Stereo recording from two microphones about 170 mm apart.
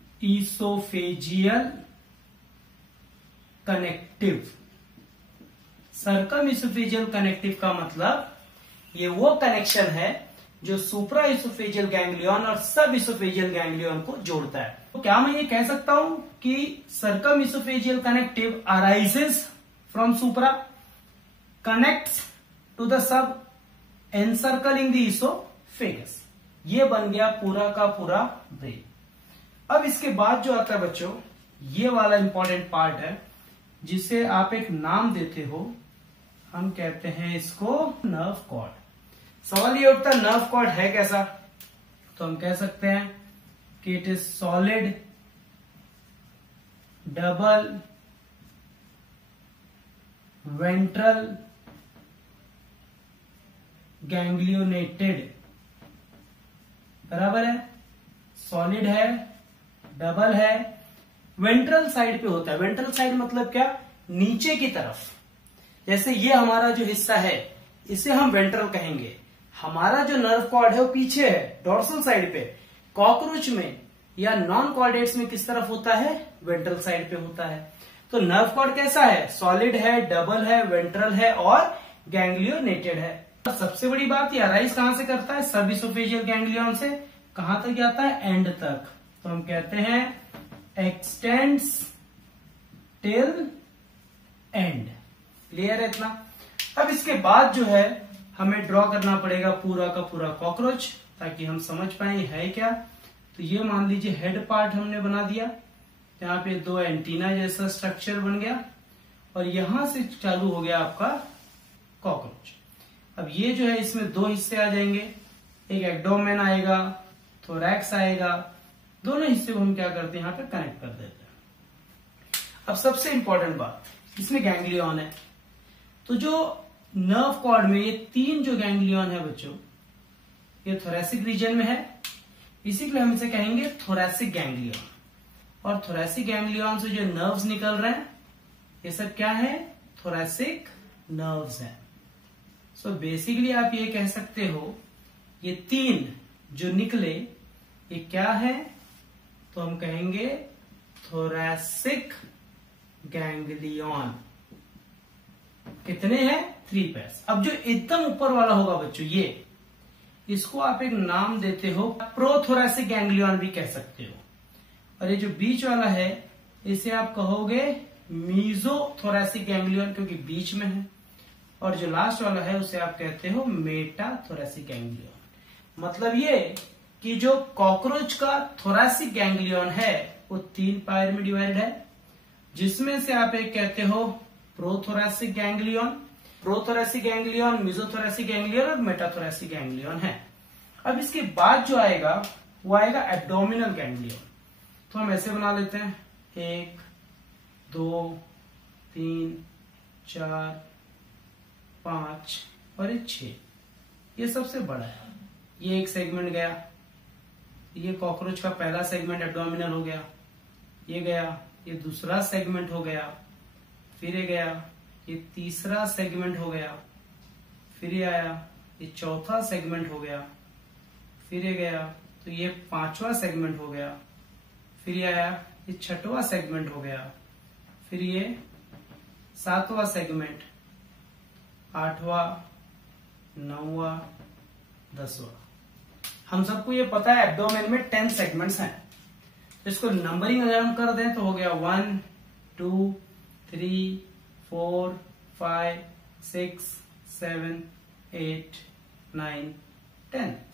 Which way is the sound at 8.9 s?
20° left (ahead or behind).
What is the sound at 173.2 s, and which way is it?
Speech, 5° left (ahead or behind).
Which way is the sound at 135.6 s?
Centre (ahead or behind).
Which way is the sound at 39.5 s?
10° left (ahead or behind).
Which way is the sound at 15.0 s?
10° left (ahead or behind).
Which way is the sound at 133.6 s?
10° left (ahead or behind).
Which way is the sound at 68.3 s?
15° left (ahead or behind).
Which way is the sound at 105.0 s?
Centre (ahead or behind).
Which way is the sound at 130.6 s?
Centre (ahead or behind).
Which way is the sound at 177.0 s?
10° left (ahead or behind).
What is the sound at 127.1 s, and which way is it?
Speech, 5° left (ahead or behind).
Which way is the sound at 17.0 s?
10° left (ahead or behind).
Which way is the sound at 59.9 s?
5° right (ahead or behind).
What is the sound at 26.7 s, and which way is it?
Speech, 10° left (ahead or behind).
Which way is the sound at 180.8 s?
5° left (ahead or behind).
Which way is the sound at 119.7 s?
10° left (ahead or behind).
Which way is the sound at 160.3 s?
5° left (ahead or behind).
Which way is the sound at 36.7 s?
5° right (ahead or behind).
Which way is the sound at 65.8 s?
15° left (ahead or behind).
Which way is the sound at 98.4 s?
10° left (ahead or behind).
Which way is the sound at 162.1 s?
10° left (ahead or behind).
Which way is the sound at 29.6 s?
10° left (ahead or behind).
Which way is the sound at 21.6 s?
5° left (ahead or behind).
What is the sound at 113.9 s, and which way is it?
Speech, centre (ahead or behind).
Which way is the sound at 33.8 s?
Centre (ahead or behind).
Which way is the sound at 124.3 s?
10° left (ahead or behind).